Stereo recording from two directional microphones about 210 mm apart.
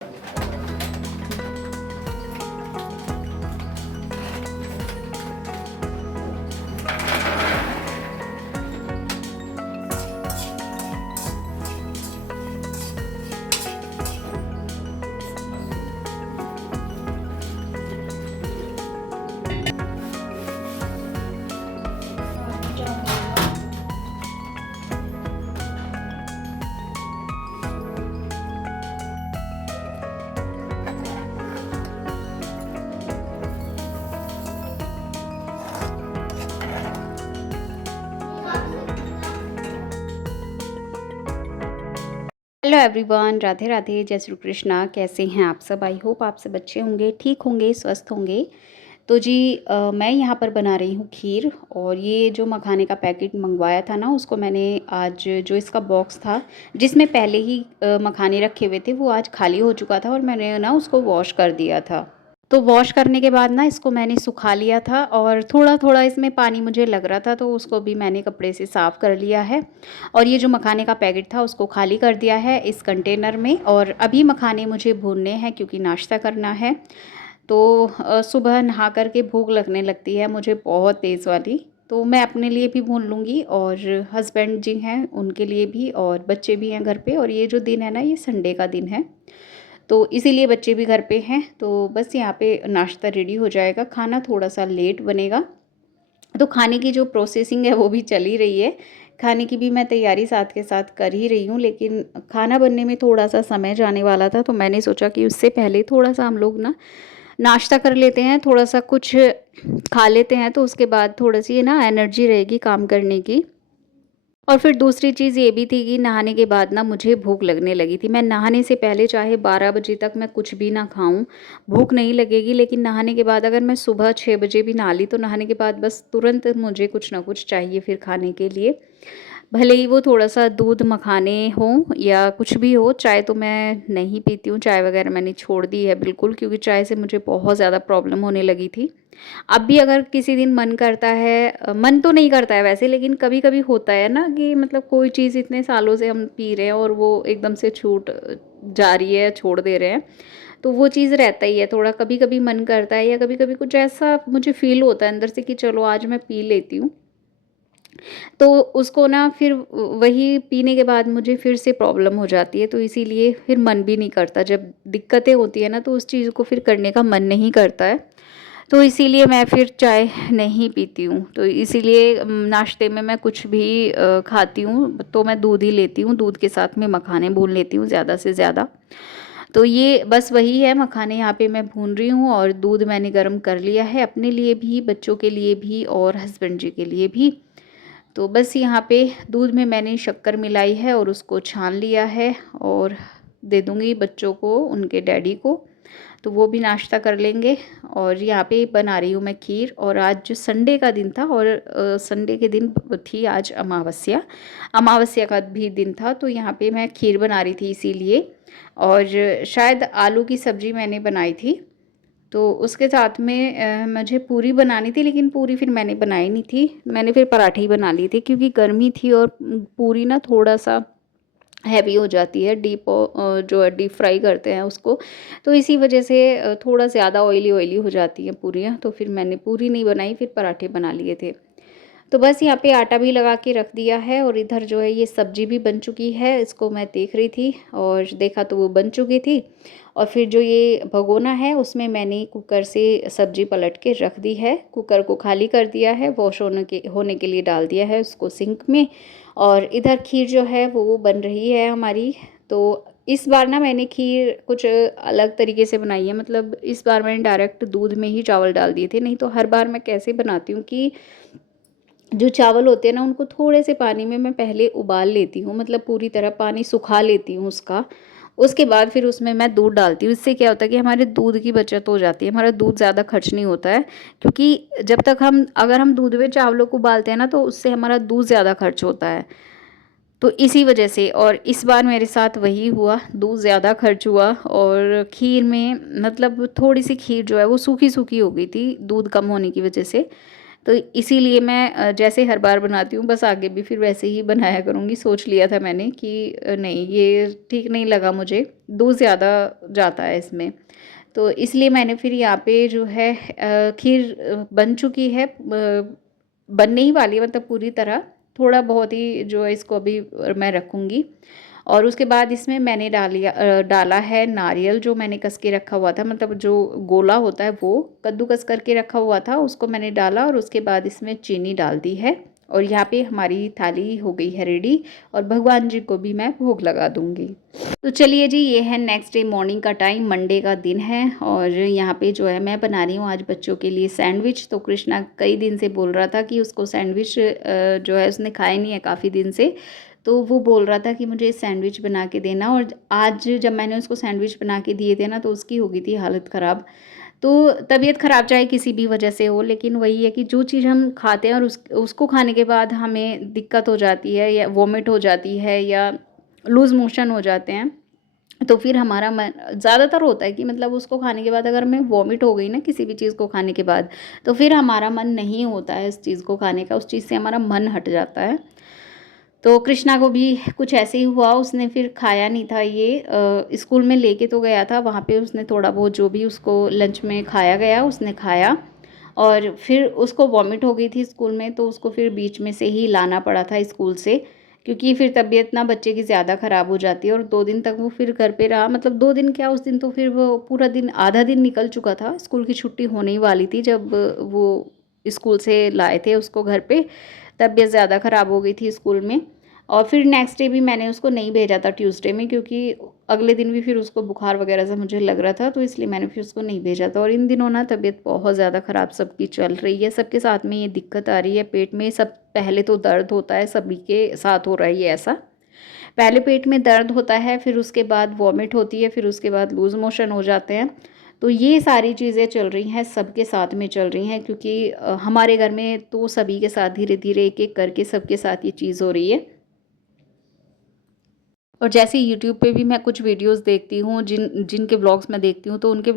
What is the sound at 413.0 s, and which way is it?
Speech, 40° left (ahead or behind).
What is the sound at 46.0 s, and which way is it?
A woman's voice, 50° left (ahead or behind).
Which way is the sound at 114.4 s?
50° left (ahead or behind).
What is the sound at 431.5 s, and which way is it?
Speech, 40° left (ahead or behind).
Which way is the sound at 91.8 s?
35° left (ahead or behind).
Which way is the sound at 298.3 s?
40° left (ahead or behind).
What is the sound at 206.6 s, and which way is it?
Speech, 45° left (ahead or behind).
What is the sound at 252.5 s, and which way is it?
A woman's voice, 35° left (ahead or behind).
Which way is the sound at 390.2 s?
40° left (ahead or behind).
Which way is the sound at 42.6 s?
40° left (ahead or behind).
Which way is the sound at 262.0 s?
35° left (ahead or behind).